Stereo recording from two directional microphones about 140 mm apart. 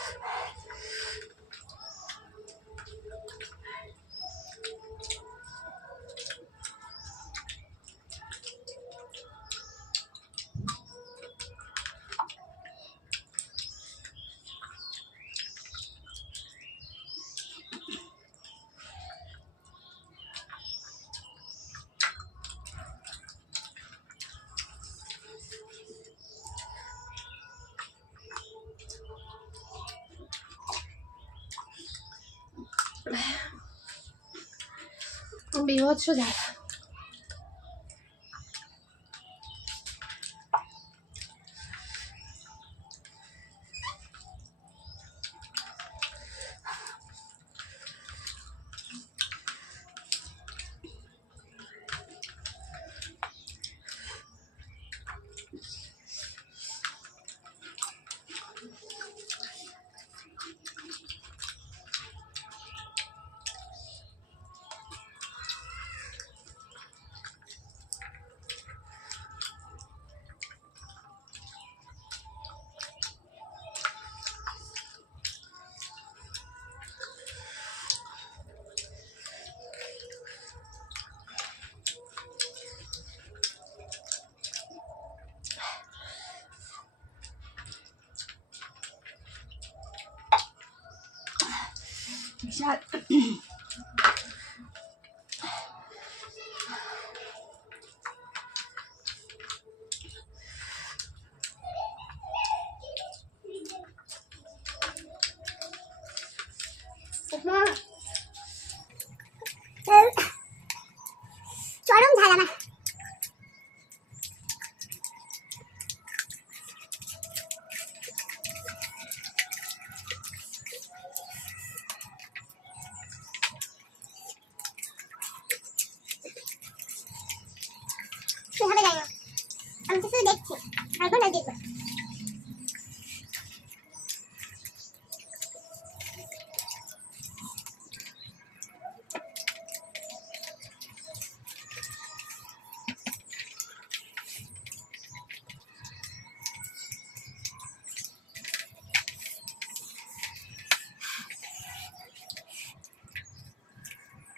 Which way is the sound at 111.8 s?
15° right (ahead or behind).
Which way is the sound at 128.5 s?
10° left (ahead or behind).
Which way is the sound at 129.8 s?
10° left (ahead or behind).